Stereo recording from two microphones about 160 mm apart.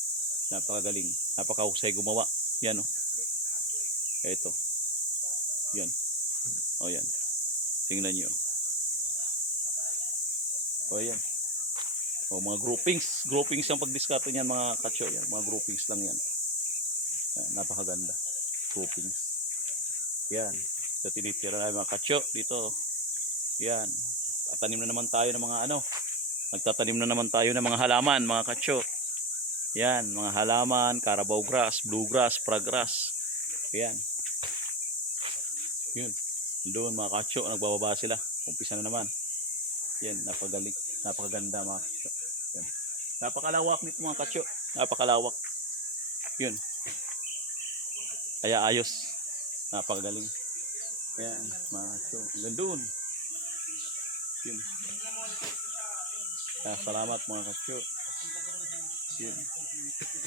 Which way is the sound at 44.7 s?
35° right (ahead or behind).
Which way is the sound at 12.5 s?
50° right (ahead or behind).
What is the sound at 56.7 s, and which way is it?
Speech, 55° right (ahead or behind).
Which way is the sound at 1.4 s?
35° right (ahead or behind).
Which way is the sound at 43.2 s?
55° right (ahead or behind).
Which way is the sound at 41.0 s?
55° right (ahead or behind).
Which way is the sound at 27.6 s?
5° right (ahead or behind).